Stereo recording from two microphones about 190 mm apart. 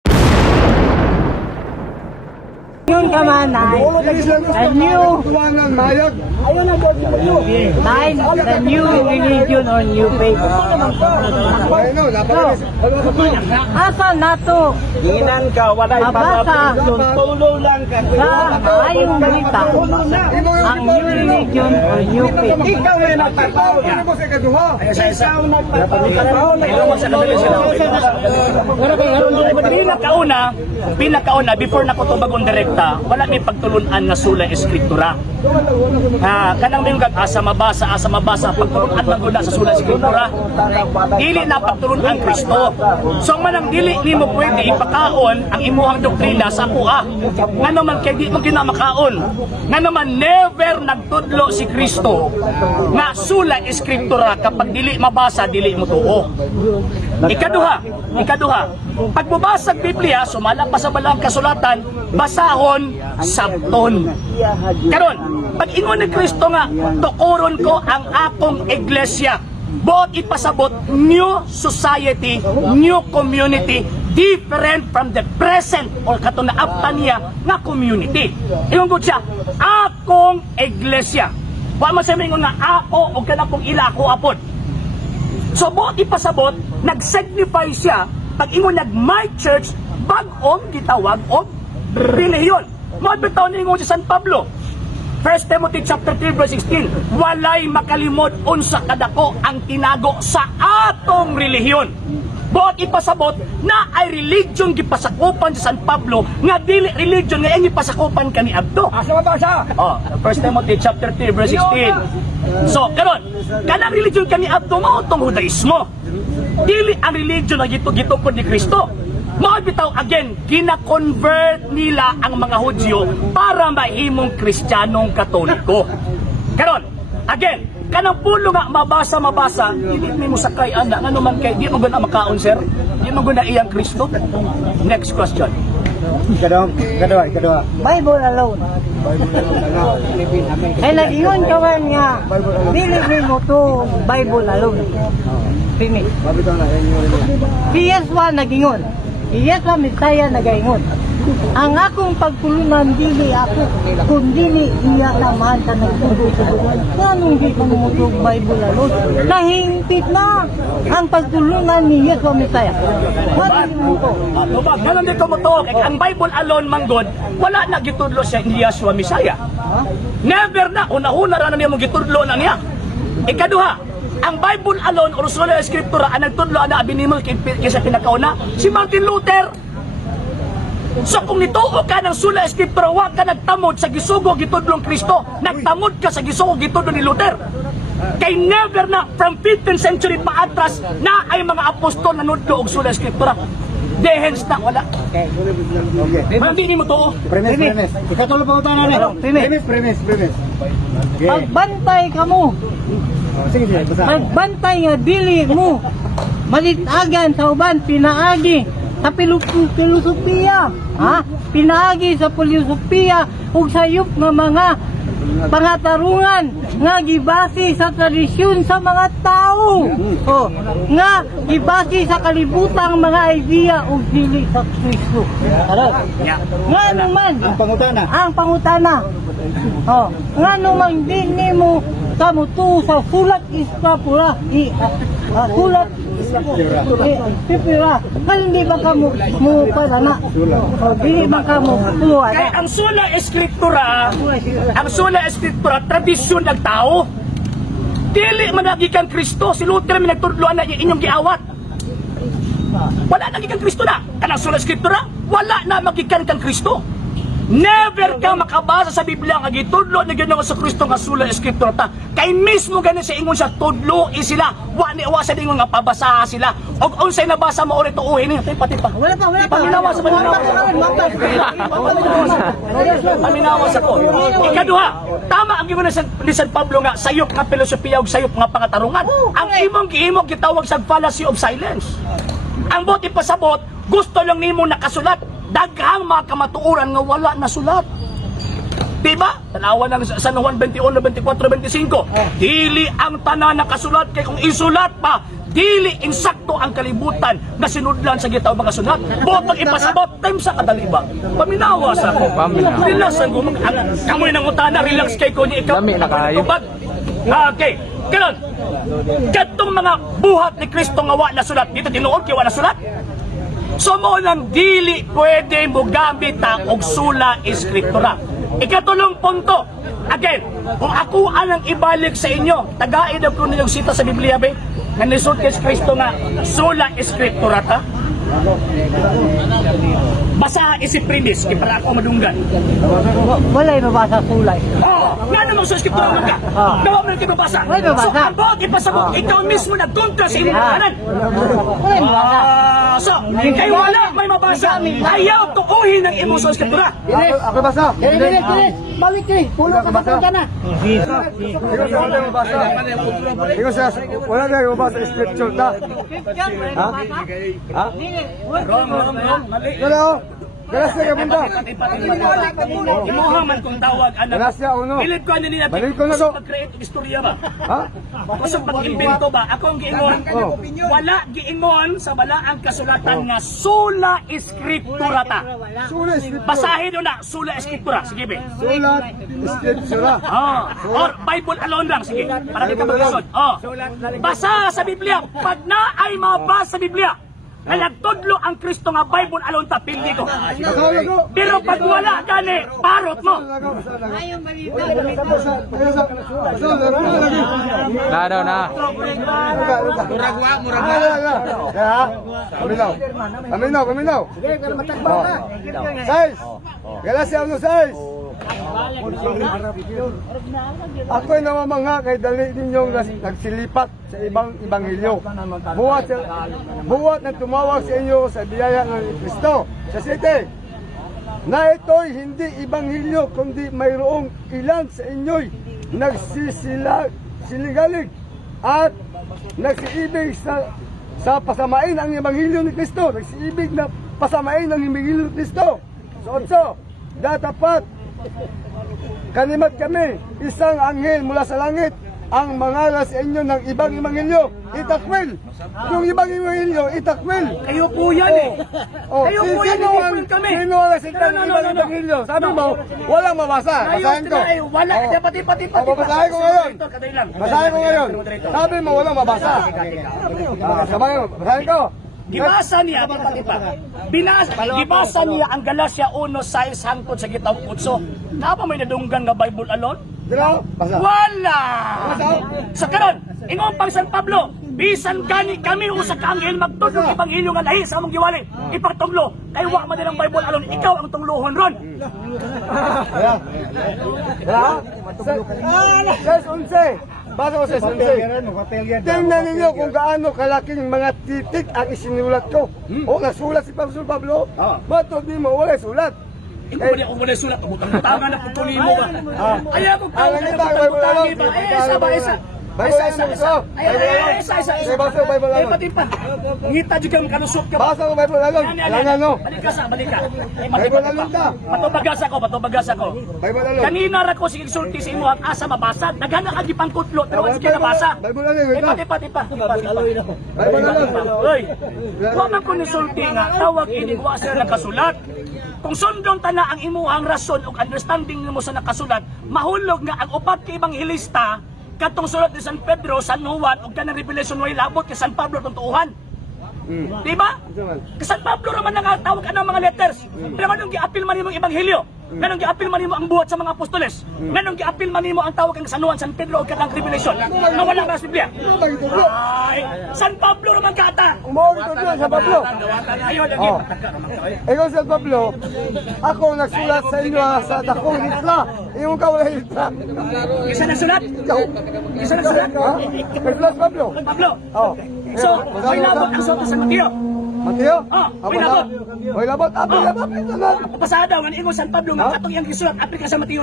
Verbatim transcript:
Ngayon ka man, Nay. The new... Nine, the new religion or new faith. So, asa na to? Ginan ka, walay mabasa tulo lang ka. Sa ayong balita, ang new religion or new faith. Ikaw ay nagtataw ka. Ikaw nagtataw ka. Pinakauna, pinakauna, before na ko ito bagong direkta, wala may pagtulunan na sula eskriptura. Ha, kanang may asa mabasa, asa mabasa, pagtulunan magula sa sula eskriptura. Dili na pagtulunan ang Kristo. So manang dili ni mo pwede ipakaon ang imuhang doktrina sa kuha. Nga naman kaya di mo kinamakaon. Nga naman never nagtudlo si Kristo nga sula eskriptura kapag dili mabasa, dili mo tuo. Ikaduha, ikaduha. Pag mabasa ang Biblia, sumala pa sa balang kasulatan, basahon, sabton. Karon, pag ingon ni Kristo nga, tukuron ko ang akong iglesia. Buot ipasabot, new society, new community, different from the present or katunaaptan niya nga community. Ingon ko siya, akong iglesia. Wa man siya mingon nga ako o kanapong ilako apod. So buot ipasabot, nag-signify siya pag ingon nag my church bag-ong gitawag og relihiyon. Mabitaw ni ingon si San Pablo. First Timothy chapter three verse sixteen. Walay makalimot unsa kadako ang tinago sa atong relihiyon. Buot ipasabot na ay religion gipasakupan sa San Pablo nga dili religion nga ang gipasakupan kani adto. Asa mabasa? Oh, First Timothy chapter three verse sixteen. So, karon, kanang religion kani adto mao tong Judaismo. Dili ang religion na gito-gitupod ni Kristo. Mao bitaw again, gina-convert nila ang mga Hudyo para mahimong Kristiyanong Katoliko. Karon, again, kanang pulo nga mabasa-mabasa, dili mo sakay ana ngano man kay di mo guna makaon sir. Di mo guna iyang Kristo. Next question. Kadong, kadwa, kadwa. Bible alone. Bible alone. Ay nag-iyon ka man nga. Dili mo to Bible alone. Finish. P S one nag-ingon. Yes, la Messiah nagaingon. Ang akong pagtulunan dili ako, kundi iya naman ka nagtututunan. Anong di ko mutog Bible alone? Nahingpit na ang pagtulunan ni Yes, la Messiah. Wala mo ko. Ganun di ko mutog. Ang Bible alone, manggod, wala na gitudlo siya ni Yeshua Messiah. Never na. Una-una na niya mong gitudlo na niya. Ikaduha. Ang Bible alone, o Sula Escritura, ang nagtudlo na abinimol kaysa pinakauna, si Martin Luther. So kung nituo ka ng Sula Escritura, huwag ka nagtamod sa gisugo gitudlong Kristo, nagtamod ka sa gisugo gitudlo ni Luther. Kay never na, from fifteenth century pa atras, na ay mga apostol na nudlo og Sula Escritura. Dehens na, wala. Okay. Okay. Hindi mo to. Premise, premise. Ikatulo pa utanan na. Premise, premise, premise. Pagbantay ka mo. Sige, sige, basta. Pagbantay nga dili mo. Malitagan sa uban, pinaagi sa filosofiya. Ha? Pinaagi sa filosofiya ug sayop nga mga pangatarungan nga gibase sa tradisyon sa mga tao. Oh, nga gibase sa kalibutang mga idea ug dili sa Kristo. Nga naman ang pangutana. Ang pangutana. Oh, nga naman din nimo kamuto sa sulat Escritura. I uh, sulat Escritura. Kaya hindi ba ka mo mo pala na? O hindi ba ka mo tuwa na? Kaya ang sulat Escritura, ang sulat Escritura, tradisyon ng tao. Dili managikan Kristo. Si Luther may nagtudloan na inyong giawat. Wala nagikan Kristo na. Kanang sulat Escritura, wala na magikan kang Kristo. Never ka makabasa sa Biblia nga gitudlo ni Ginoong sa Kristo nga sula Escritura ta. Kay mismo gani sa ingon sa tudlo sila. Wa ni wa sa ingon nga pabasa sila. Og unsay nabasa mo ulit tuuhin ni pati pa. Wala pa, wala pa. Paminawa sa paminawa. Paminawa sa ko. Ikaduha, tama ang ingon ni San Pablo nga sayop nga filosofiya ug sayop nga pangatarungan. Ang imong giimong gitawag sa fallacy of silence. Ang buti pasabot, gusto lang nimo nakasulat. Daghang mga kamatuoran nga wala na sulat. Diba? Tanawa ng San Juan twenty-one, twenty-four, twenty-five. Dili ang tanan nakasulat kay kung isulat pa, dili insakto ang kalibutan na sinudlan sa gitaw mga sulat. Buot mag-ipasabot time sa kadaliba. Paminawa sa ako. Relax ang gumag. Kamoy nang utana, relax kay ko niya ikaw. Okay. Kanon. Katong mga buhat ni Kristo nga wa na sulat dito tinuod kay wa na sulat. So mo nang dili pwede mo gamit ang og sula eskriptura. Ikatulong punto. Again, kung ako anang ibalik sa inyo, tagaid ko ninyong sita sa Biblia ba? Nga nisod kay Kristo nga sula eskriptura ta. Basa isip prinis, kaya para ako madunggan. Wala yung mabasa sulay. Oo, nga namang sa eskriptura ka. Gawa mo na kayo mabasa. So, ambot, ipasabot, ikaw mismo nag-contra sa inyong kanan. Wala yung mabasa. So, kayo wala may mabasa. Ayaw tuuhin ng imo sa eskriptura. Ako basa. Dinis, dinis, dinis. Balik kayo. Pulo ka ba ka na? Ikaw wala yung mabasa. Ikaw siya, wala na yung mabasa eskriptura ta. Ha? Ha? Wrong, wrong, wrong. Mali. Hello? Gracias ka bunda. Imuhaman kong tawag anak. Gracias uno. Pilit ko ano nila. Balik ko na do. Pag-create ng istorya ba? Ha? Kusang pag-invento ba? Ako ang giingon. Wala giingon sa balaang kasulatan nga sula eskriptura ta. Sula eskriptura. Basahin nyo na. Sula eskriptura. Sige be. Sula eskriptura. Oh. Or Bible alone lang. Sige. Para di ka mag-isod. Oh. Basa sa Biblia. Pag na ay mabasa sa Biblia, na nagtudlo ang Kristo nga Bible alone ta pili ko. Pero pag wala gani, parot mo. Na daw na. Muragwa, muragwa. Ha? Paminaw. Paminaw, paminaw. Sige, pero matakbo ka. Size. Gracias ano size. Ako'y namamangha kay dali ninyong nagsilipat sa ibang ebanghelyo. Buwat, buwat na tumawag sa inyo sa biyaya ng Kristo. Sa site, na ito'y hindi ebanghelyo kundi mayroong ilan sa inyo'y nagsisiligalig at nagsiibig sa, sa pasamain ang ebanghelyo ni Kristo. Nagsiibig na pasamain ang ebanghelyo ni Kristo. So, so datapat kanimat kami, isang anghel mula sa langit ang mangaral sa inyo ng ibang ebanghelyo, itakwil. Yung ibang ebanghelyo, itakwil. Kayo po yan eh. Oh, kayo po yan, itakwil kami. Sino ang nasita ng ibang ebanghelyo? Sabi mo, walang mabasa. Basahin ko. Wala, pati, pati, pati. Basahin ko ngayon. Basahin ko ngayon. Sabi mo, walang mabasa. Basahin ko. Gibasa niya, Binas, gibasa niya ang Galacia one size hangtod sa gitawang utso. Napa may nadunggan nga Bible alone? Wala! Sa karon, ingon pang San Pablo, bisan gani kami usa ka anghel magtudlo ebanghelyo nga lahi sa among giwali. Ipagtunglo, kay wa man ang Bible alone, ikaw ang tunglohon ron. Ayan. Ses onse. Basta ko sa sensei, tingnan ninyo kung gaano kalaking mga titik ang isinulat ko. O, nasulat si Pastor Pablo? Bato di mo, wala sulat. Ito ba niya kung wala sulat? Butang-butangan na putuli mo ba? Ayaw ko tawag na butang-butangi ba? Eh, isa ba, isa? Isa, isa, isa. Eh, isa, isa, isa. Eh, pati pa. Ngita juga makalusot ka ba? Basta ko Bible alone. Alangan no. Balik ka sa, balik ka. Bible alone ka. Patubagas ako, patubagas ako. Bible alone. Kanina ra ko sige sulti sa imo ang asa mabasa. Daghana ka gipangkutlo pero wala sige nabasa. Bible alone. Eh, pati pati pa. Bible alone. Oy. Wa man ko ni sulti nga tawag ini wa sa nakasulat. Kung sundon ta na ang imuhang rason ug understanding nimo sa nakasulat, mahulog nga ang upat ka ebanghelista katong sulat ni San Pedro, San Juan ug kanang Revelation way labot kay San Pablo tuntuhan. Mm. Di ba? Kay San Pablo raman nga tawag ana mga letters. Mm. Pero anong giapil man nimo ang ebanghelyo? Mm. Anong giapil man nimo ang buhat sa mga apostoles? Mm. Anong giapil man nimo ang tawag kang San Juan, San Pedro ug kanang Revelation? Na wala ba sa Biblia? Ay, San Pablo raman kata. Umo ito diyan sa Pablo. Ayo lagi pataka raman ka. Ego sa Pablo, ako nagsulat sa inyo sa dakong litla. Iyong ka wala litla. Isa na sulat? Isa na sulat? Nagsulat Pablo. Pablo. Oh. So, may labot ang sulat sa Mateo. Mateo? Oh, may labot. May labot. Apil labot. Pasada, nga ingon San Pablo, nga katong iyang gisulat, apil ka sa Mateo.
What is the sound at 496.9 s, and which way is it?
A man's voice, 55° left (ahead or behind).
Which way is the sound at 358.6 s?
60° left (ahead or behind).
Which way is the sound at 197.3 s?
15° left (ahead or behind).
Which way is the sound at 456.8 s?
60° left (ahead or behind).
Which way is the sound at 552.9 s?
60° left (ahead or behind).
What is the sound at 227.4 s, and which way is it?
Speech, 45° left (ahead or behind).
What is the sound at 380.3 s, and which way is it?
Speech, centre (ahead or behind).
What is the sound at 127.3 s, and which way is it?
A man's voice, 5° left (ahead or behind).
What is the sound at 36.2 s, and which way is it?
Speech, centre (ahead or behind).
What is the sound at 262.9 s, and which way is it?
A man's voice, centre (ahead or behind).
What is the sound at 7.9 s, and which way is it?
Speech, centre (ahead or behind).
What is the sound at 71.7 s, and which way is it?
A man's voice, centre (ahead or behind).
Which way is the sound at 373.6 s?
20° left (ahead or behind).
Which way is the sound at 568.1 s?
55° left (ahead or behind).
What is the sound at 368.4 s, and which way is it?
A man's voice, 55° left (ahead or behind).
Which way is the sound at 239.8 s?
20° left (ahead or behind).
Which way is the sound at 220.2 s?
Centre (ahead or behind).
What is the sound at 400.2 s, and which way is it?
Speech, 60° right (ahead or behind).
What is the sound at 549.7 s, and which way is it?
Speech, 35° left (ahead or behind).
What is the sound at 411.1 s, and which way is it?
A man's voice, centre (ahead or behind).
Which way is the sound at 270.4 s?
60° right (ahead or behind).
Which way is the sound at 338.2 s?
60° left (ahead or behind).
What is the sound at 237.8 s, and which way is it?
Speech, 20° left (ahead or behind).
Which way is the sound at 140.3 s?
Centre (ahead or behind).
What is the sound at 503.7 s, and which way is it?
Speech, 50° left (ahead or behind).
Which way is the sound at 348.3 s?
45° left (ahead or behind).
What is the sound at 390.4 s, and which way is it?
Speech, 55° right (ahead or behind).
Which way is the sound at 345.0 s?
60° left (ahead or behind).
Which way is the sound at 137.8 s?
15° right (ahead or behind).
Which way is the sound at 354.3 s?
10° right (ahead or behind).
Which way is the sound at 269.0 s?
60° right (ahead or behind).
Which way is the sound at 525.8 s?
Centre (ahead or behind).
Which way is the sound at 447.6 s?
60° left (ahead or behind).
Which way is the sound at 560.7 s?
55° left (ahead or behind).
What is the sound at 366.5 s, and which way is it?
A man's voice, 55° left (ahead or behind).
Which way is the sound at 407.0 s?
Centre (ahead or behind).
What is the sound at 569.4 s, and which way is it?
A man's voice, centre (ahead or behind).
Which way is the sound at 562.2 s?
60° left (ahead or behind).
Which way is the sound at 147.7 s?
Centre (ahead or behind).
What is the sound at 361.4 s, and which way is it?
A man's voice, 55° left (ahead or behind).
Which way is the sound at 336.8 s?
60° left (ahead or behind).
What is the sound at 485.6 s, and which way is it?
Speech, 40° right (ahead or behind).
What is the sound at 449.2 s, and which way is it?
A man's voice, 55° left (ahead or behind).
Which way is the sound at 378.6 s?
65° right (ahead or behind).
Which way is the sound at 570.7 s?
55° left (ahead or behind).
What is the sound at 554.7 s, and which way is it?
A man's voice, 5° right (ahead or behind).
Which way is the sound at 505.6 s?
55° left (ahead or behind).